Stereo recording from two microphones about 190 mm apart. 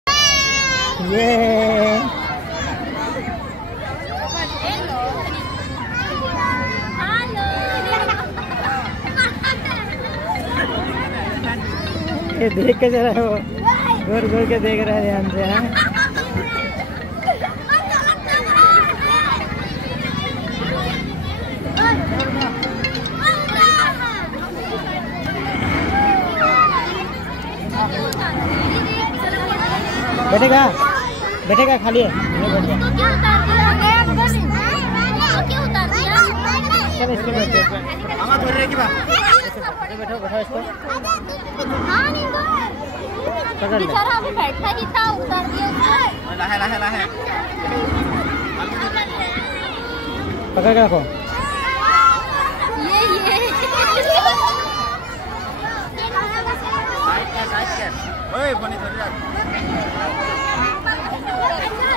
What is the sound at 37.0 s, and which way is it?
A child's voice, 45° left (ahead or behind).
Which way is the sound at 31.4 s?
40° left (ahead or behind).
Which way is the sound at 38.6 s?
55° left (ahead or behind).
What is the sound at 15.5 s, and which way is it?
Fowl, 55° right (ahead or behind).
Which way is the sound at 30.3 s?
25° left (ahead or behind).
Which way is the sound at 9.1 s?
50° right (ahead or behind).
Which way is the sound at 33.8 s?
15° left (ahead or behind).